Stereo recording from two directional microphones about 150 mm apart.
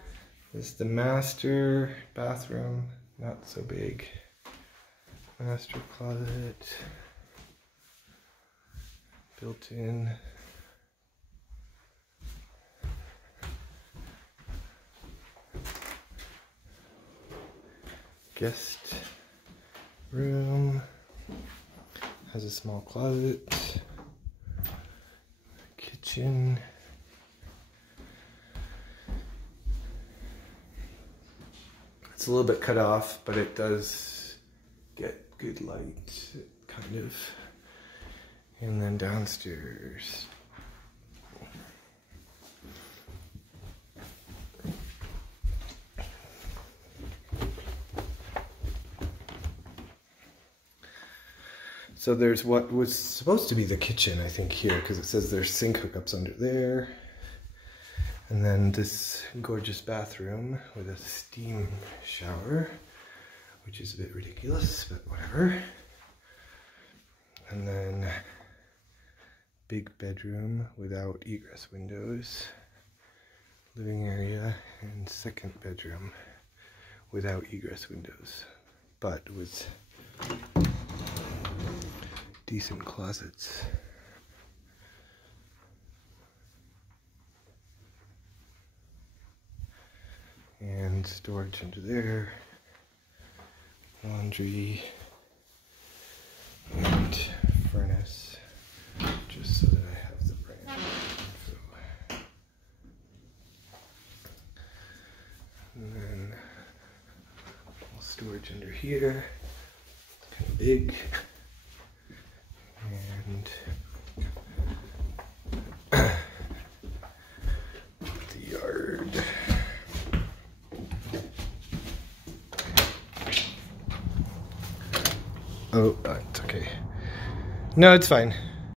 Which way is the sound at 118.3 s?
20° left (ahead or behind).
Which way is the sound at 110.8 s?
20° left (ahead or behind).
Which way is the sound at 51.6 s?
15° left (ahead or behind).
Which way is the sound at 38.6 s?
30° left (ahead or behind).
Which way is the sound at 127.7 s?
5° left (ahead or behind).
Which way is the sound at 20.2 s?
20° left (ahead or behind).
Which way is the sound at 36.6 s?
30° left (ahead or behind).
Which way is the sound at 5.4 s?
5° left (ahead or behind).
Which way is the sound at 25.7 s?
15° left (ahead or behind).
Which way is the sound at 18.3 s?
15° left (ahead or behind).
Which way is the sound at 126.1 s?
5° left (ahead or behind).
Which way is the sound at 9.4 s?
Centre (ahead or behind).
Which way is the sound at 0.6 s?
5° left (ahead or behind).